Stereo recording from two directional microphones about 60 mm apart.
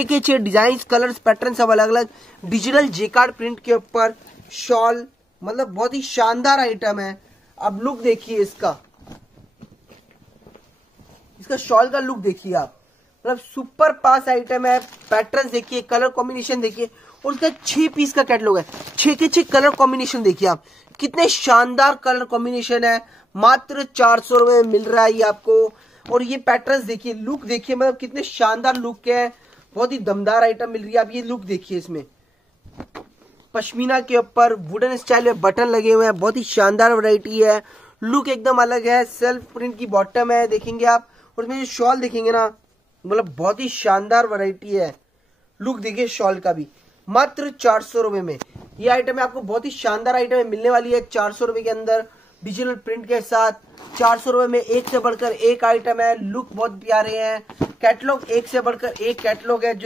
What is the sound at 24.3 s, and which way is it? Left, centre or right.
Speech, left.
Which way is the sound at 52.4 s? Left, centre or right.
Left.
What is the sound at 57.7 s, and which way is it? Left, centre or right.
Speech, centre.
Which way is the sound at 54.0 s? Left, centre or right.
Left.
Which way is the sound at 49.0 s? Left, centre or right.
Centre.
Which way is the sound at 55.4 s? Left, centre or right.
Centre.